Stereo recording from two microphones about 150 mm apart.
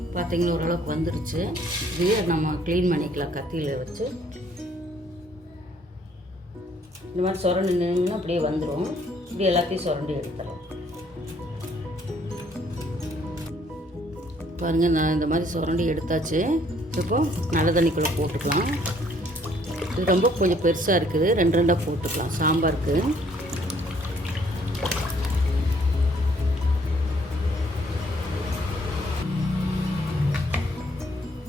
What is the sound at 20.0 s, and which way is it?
Speech, 70° right (ahead or behind).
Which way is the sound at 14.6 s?
60° right (ahead or behind).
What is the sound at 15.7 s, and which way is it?
Speech, 60° right (ahead or behind).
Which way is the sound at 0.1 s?
65° right (ahead or behind).